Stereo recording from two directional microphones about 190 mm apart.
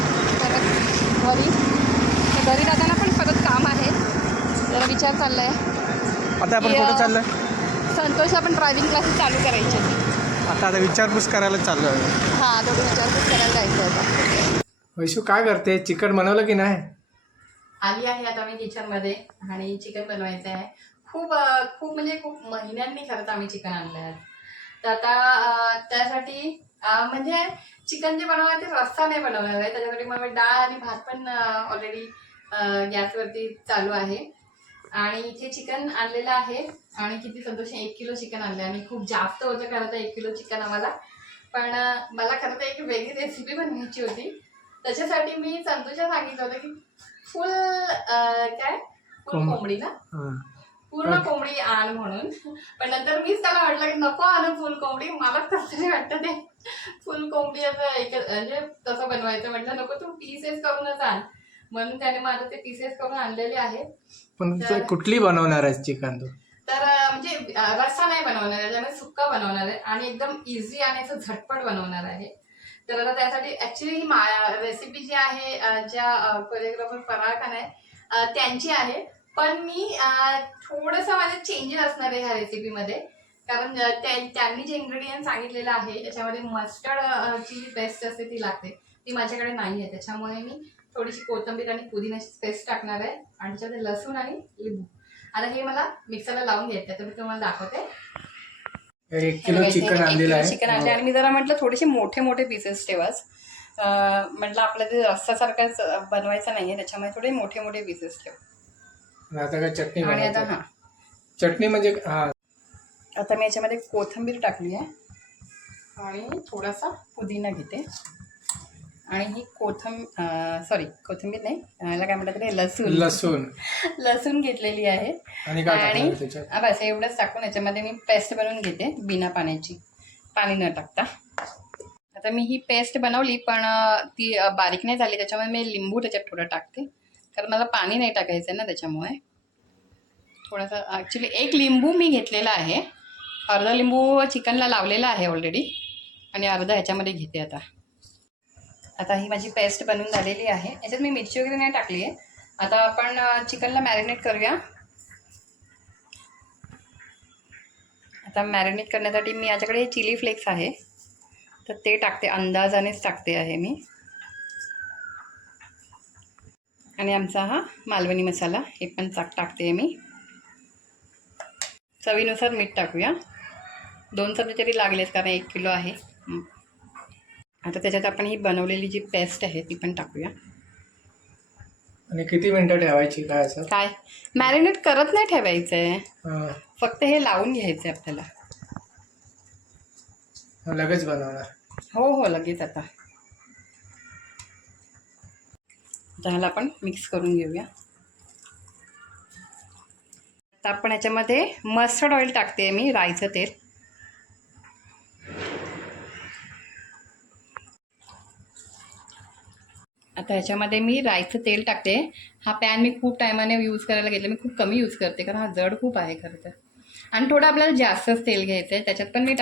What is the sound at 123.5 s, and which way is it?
A woman's voice, 60° left (ahead or behind).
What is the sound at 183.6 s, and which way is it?
A woman's voice, 25° left (ahead or behind).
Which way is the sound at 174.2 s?
40° left (ahead or behind).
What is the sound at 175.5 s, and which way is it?
Speech, 40° left (ahead or behind).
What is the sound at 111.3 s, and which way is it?
Speech, centre (ahead or behind).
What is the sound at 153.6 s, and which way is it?
Speech, 50° left (ahead or behind).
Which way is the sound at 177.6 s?
25° left (ahead or behind).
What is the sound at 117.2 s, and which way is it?
Speech, 55° left (ahead or behind).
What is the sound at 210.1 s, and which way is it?
A woman's voice, 40° left (ahead or behind).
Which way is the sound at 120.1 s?
45° left (ahead or behind).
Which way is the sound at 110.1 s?
60° left (ahead or behind).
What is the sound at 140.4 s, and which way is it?
Speech, 25° left (ahead or behind).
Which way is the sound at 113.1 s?
40° left (ahead or behind).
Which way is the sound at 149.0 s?
35° left (ahead or behind).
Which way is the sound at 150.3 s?
50° left (ahead or behind).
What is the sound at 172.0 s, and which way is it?
Speech, 40° left (ahead or behind).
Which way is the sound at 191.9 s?
60° left (ahead or behind).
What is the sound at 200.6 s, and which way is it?
Speech, 45° left (ahead or behind).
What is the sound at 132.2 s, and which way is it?
Speech, 25° left (ahead or behind).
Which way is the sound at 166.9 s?
50° left (ahead or behind).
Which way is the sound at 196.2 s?
40° left (ahead or behind).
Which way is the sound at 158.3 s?
25° left (ahead or behind).